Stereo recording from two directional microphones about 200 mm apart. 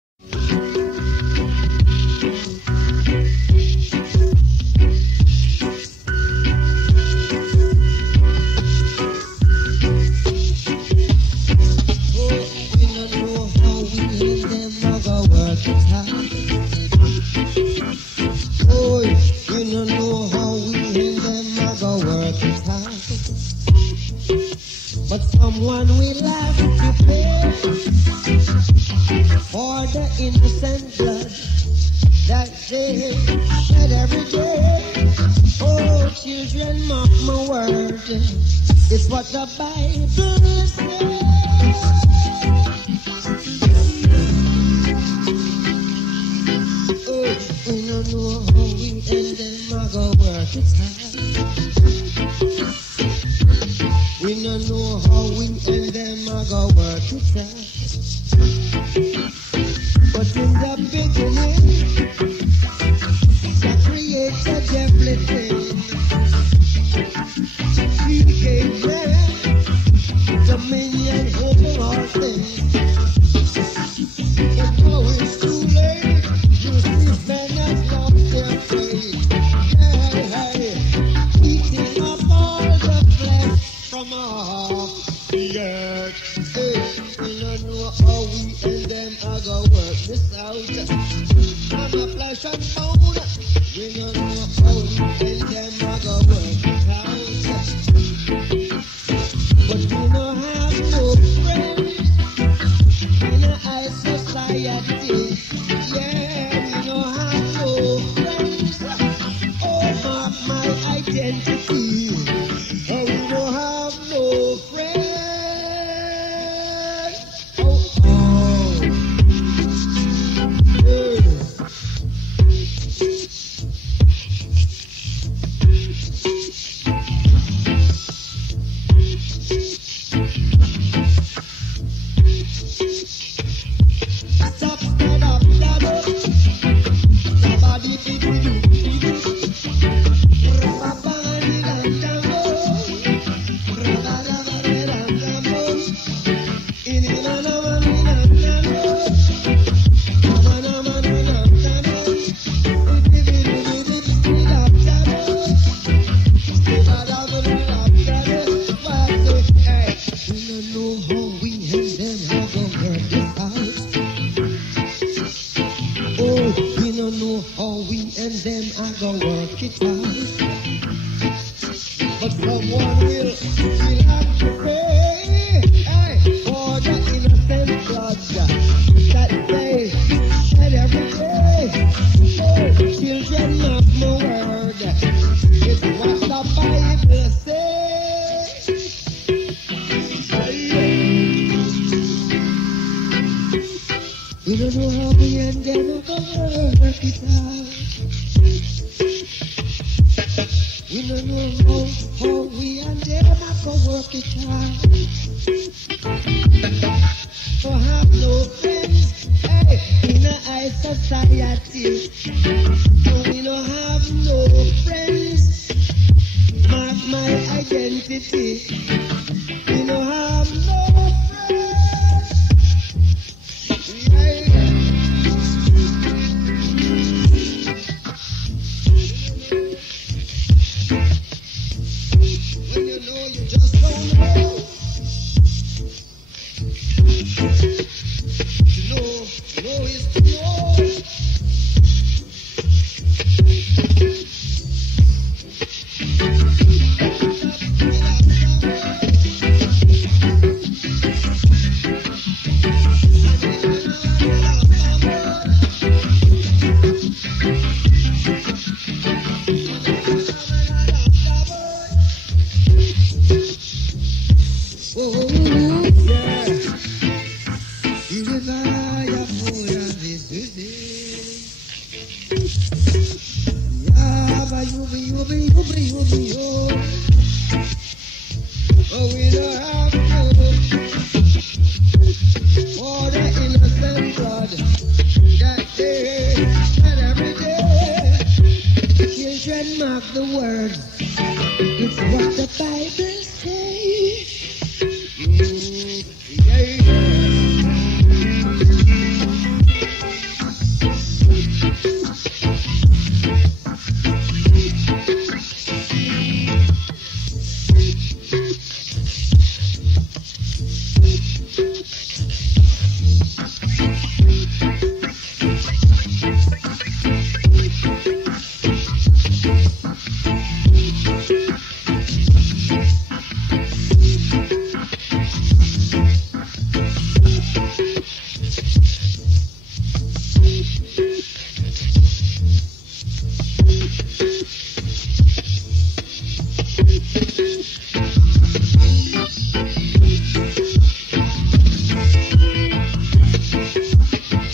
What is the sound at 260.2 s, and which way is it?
Music, 55° right (ahead or behind).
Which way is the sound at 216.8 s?
40° right (ahead or behind).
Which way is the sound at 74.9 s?
20° right (ahead or behind).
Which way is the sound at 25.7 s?
25° right (ahead or behind).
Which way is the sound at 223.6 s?
35° right (ahead or behind).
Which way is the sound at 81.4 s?
30° right (ahead or behind).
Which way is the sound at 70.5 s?
15° right (ahead or behind).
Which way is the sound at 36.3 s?
30° right (ahead or behind).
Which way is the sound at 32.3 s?
20° right (ahead or behind).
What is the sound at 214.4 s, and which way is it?
Music, 45° right (ahead or behind).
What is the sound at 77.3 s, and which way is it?
Music, 25° right (ahead or behind).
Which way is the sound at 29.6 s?
25° right (ahead or behind).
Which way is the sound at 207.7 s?
35° right (ahead or behind).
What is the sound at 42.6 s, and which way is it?
Music, 20° right (ahead or behind).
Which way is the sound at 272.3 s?
50° right (ahead or behind).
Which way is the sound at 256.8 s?
60° right (ahead or behind).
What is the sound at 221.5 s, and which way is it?
Music, 45° right (ahead or behind).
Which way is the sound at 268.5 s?
55° right (ahead or behind).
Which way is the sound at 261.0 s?
30° right (ahead or behind).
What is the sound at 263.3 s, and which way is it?
Music, 45° right (ahead or behind).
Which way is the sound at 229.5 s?
55° right (ahead or behind).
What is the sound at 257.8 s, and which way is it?
Music, 35° right (ahead or behind).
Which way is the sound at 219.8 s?
35° right (ahead or behind).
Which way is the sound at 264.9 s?
55° right (ahead or behind).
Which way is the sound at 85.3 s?
35° right (ahead or behind).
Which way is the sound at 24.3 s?
30° right (ahead or behind).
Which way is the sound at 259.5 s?
35° right (ahead or behind).